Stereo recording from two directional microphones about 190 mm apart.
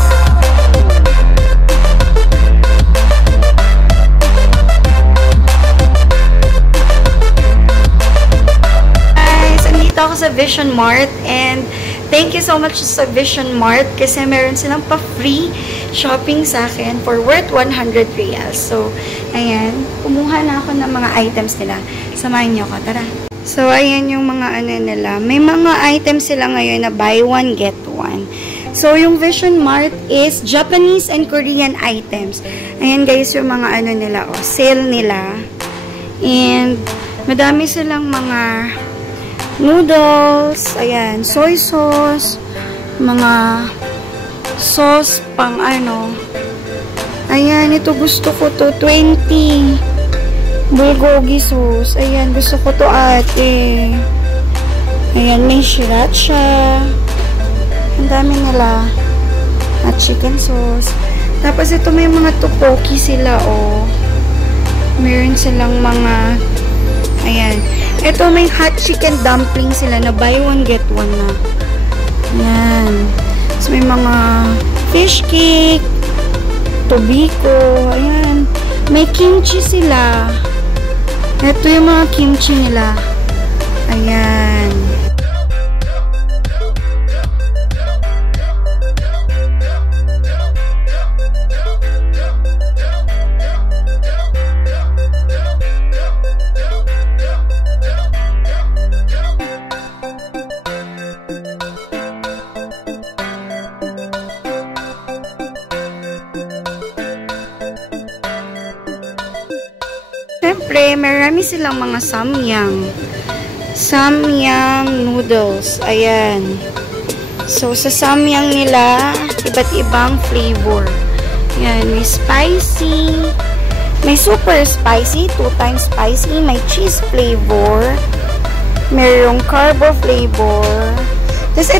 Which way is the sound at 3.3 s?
Centre (ahead or behind).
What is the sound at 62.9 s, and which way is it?
Music, 5° right (ahead or behind).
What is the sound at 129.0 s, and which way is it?
Speech, 10° right (ahead or behind).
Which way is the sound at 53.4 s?
30° right (ahead or behind).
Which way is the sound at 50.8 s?
25° right (ahead or behind).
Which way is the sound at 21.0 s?
10° left (ahead or behind).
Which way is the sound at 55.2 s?
30° right (ahead or behind).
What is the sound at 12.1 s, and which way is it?
A woman's voice, 5° right (ahead or behind).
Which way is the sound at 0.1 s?
Centre (ahead or behind).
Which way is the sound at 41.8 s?
Centre (ahead or behind).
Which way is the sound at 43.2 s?
20° right (ahead or behind).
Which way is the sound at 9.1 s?
Centre (ahead or behind).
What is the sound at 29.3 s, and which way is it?
A woman's voice, 25° right (ahead or behind).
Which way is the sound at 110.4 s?
5° right (ahead or behind).